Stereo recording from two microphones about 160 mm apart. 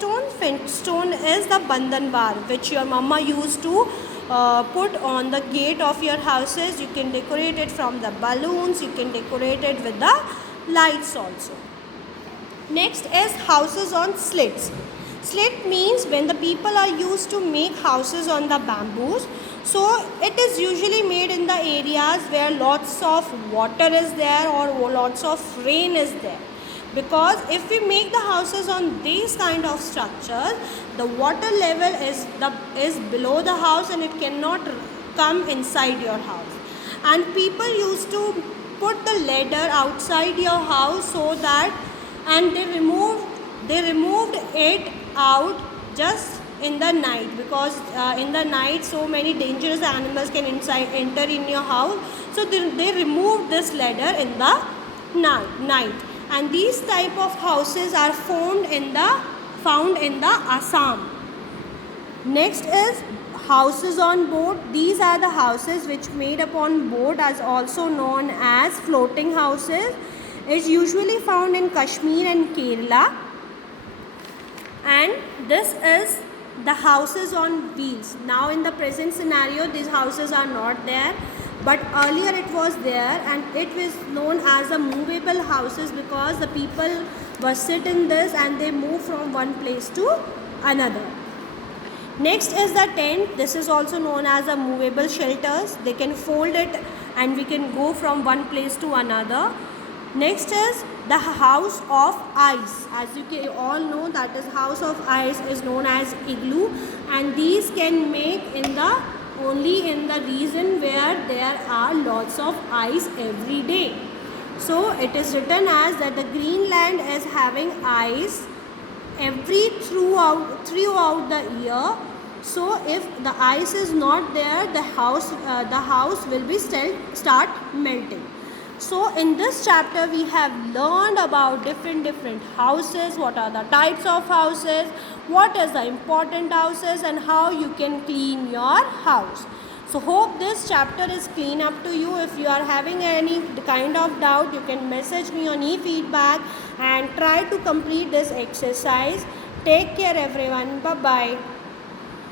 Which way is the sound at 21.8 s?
25° left (ahead or behind).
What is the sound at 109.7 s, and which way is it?
A woman's voice, 35° left (ahead or behind).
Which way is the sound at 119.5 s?
30° left (ahead or behind).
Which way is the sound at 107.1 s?
35° left (ahead or behind).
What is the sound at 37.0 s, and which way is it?
A woman's voice, 20° left (ahead or behind).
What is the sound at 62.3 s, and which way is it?
A woman's voice, 25° left (ahead or behind).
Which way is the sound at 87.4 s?
25° left (ahead or behind).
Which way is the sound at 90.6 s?
25° left (ahead or behind).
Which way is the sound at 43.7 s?
20° left (ahead or behind).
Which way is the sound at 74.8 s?
35° left (ahead or behind).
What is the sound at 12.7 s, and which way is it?
A woman's voice, 25° left (ahead or behind).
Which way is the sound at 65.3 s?
30° left (ahead or behind).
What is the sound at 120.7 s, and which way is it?
A woman's voice, 30° left (ahead or behind).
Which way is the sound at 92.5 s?
40° left (ahead or behind).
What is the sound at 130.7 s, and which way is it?
A woman's voice, 30° left (ahead or behind).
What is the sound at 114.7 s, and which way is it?
A woman's voice, 30° left (ahead or behind).